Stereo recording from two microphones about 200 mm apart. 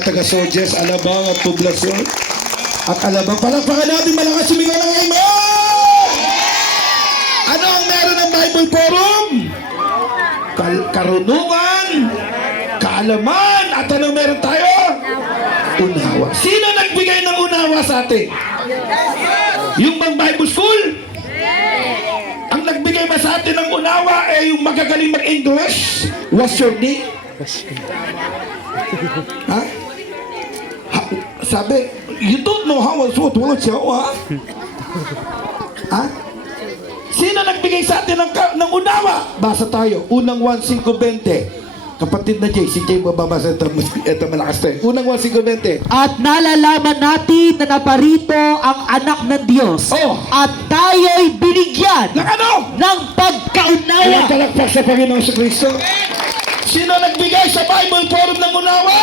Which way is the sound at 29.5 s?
30° left (ahead or behind).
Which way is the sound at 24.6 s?
30° left (ahead or behind).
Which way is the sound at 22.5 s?
30° left (ahead or behind).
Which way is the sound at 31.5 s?
35° left (ahead or behind).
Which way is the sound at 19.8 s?
30° left (ahead or behind).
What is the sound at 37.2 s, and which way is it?
Speech, 35° left (ahead or behind).